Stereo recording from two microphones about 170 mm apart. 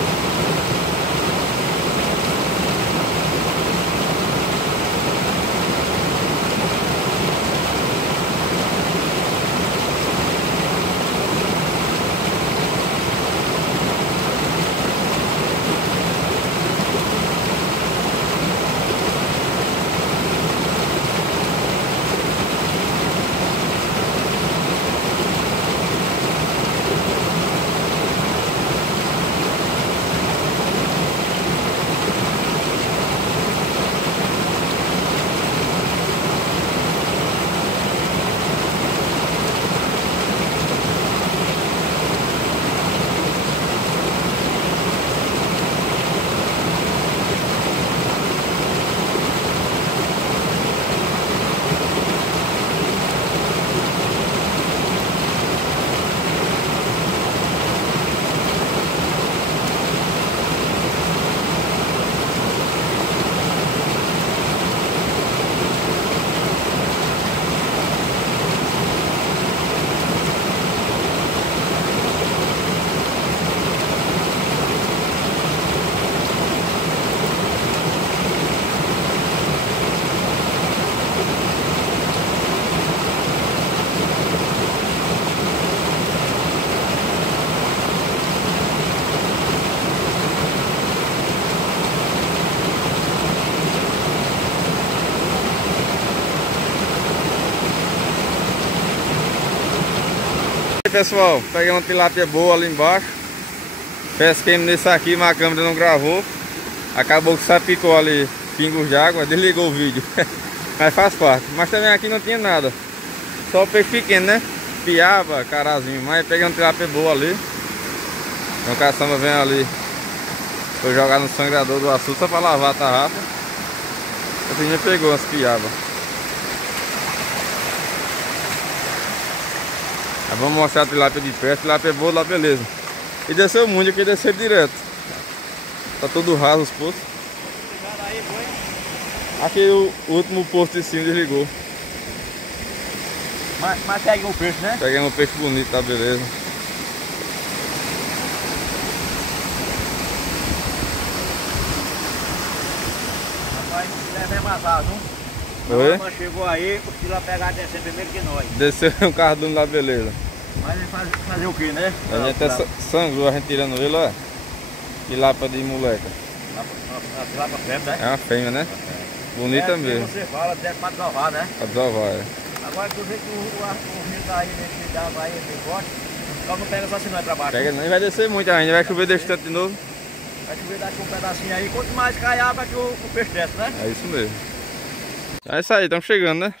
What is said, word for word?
Pessoal, peguei uma tilápia boa ali embaixo. Pesquemos nesse aqui, mas a câmera não gravou. Acabou que sapicou ali pingos de água, desligou o vídeo. Mas faz parte. Mas também aqui não tinha nada, só peixe pequeno, né? Piaba, carazinho. Mas peguei uma tilápia boa ali. Então o caçamba vem ali. Foi jogar no sangrador do açude só pra lavar a tarrafa. A gente pegou umas piabas. Aí vamos mostrar a tilápia de perto. A tilápia é boa lá, beleza. E desceu muito, aqui desceu direto. Tá todo raso os poços. Aqui o último posto de cima desligou. Mas, mas peguei um peixe, né? Peguei um peixe bonito, tá beleza. Rapaz, leva amasado, não? Oi? Quando chegou aí, o filho vai pegar descendo primeiro que nós. Desceu um cardume lá, beleza. Mas ele faz, fazer o que, né? A não, gente até sangrou, a gente tirando ele, ó. Tilápia de moleca. A tilápia fêmea, né? É uma fêmea, né? É. Bonita é, mesmo. Você fala, até pra desovar, né? Pra desovar, é. Agora tu vê que o, o, o rio daí, nesse dava aí, esse corte, só não pega só se não é pra baixo. Pega não, vai descer muito ainda, vai chover desse tanto de novo. Vai chover daqui um pedacinho aí, quanto mais cai água que o, o peixe desce, né? É isso mesmo. É isso aí, estamos chegando, né?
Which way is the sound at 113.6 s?
10° right (ahead or behind).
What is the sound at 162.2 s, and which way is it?
Speech, 10° left (ahead or behind).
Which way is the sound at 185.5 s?
5° left (ahead or behind).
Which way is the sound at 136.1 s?
20° left (ahead or behind).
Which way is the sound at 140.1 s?
35° left (ahead or behind).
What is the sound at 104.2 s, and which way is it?
Speech, 15° left (ahead or behind).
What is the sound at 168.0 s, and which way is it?
Speech, 10° left (ahead or behind).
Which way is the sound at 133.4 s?
25° left (ahead or behind).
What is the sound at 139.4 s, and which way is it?
Speech, 35° left (ahead or behind).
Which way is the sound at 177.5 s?
20° left (ahead or behind).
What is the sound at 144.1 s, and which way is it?
Speech, 10° left (ahead or behind).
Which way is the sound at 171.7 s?
10° left (ahead or behind).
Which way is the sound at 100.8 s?
10° left (ahead or behind).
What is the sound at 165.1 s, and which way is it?
Speech, 15° left (ahead or behind).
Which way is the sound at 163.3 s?
15° left (ahead or behind).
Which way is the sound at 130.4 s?
20° left (ahead or behind).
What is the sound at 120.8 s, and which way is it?
Speech, 10° left (ahead or behind).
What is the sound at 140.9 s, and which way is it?
Speech, 20° left (ahead or behind).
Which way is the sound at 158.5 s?
5° left (ahead or behind).